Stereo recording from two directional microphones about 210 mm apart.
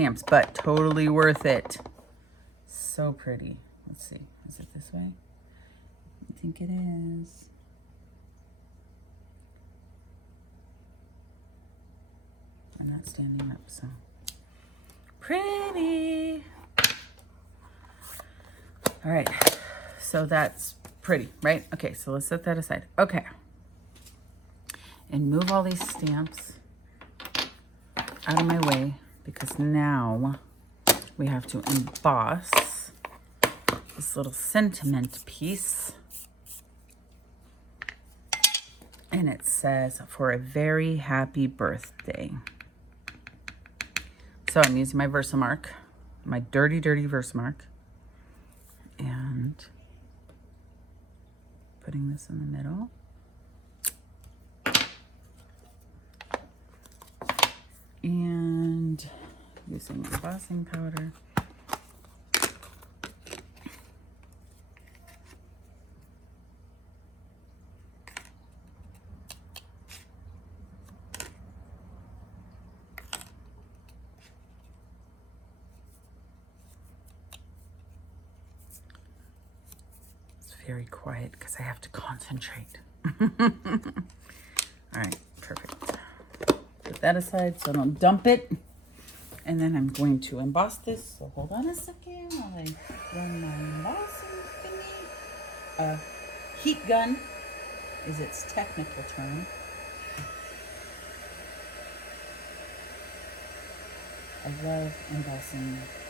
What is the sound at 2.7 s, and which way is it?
Speech, 20° right (ahead or behind).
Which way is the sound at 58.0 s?
5° left (ahead or behind).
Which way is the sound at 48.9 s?
Centre (ahead or behind).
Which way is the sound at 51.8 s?
Centre (ahead or behind).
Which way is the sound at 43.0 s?
Centre (ahead or behind).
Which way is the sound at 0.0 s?
Centre (ahead or behind).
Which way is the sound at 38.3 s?
15° left (ahead or behind).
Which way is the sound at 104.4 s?
45° left (ahead or behind).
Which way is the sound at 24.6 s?
Centre (ahead or behind).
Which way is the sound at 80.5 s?
Centre (ahead or behind).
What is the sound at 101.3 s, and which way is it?
Hair dryer, 50° left (ahead or behind).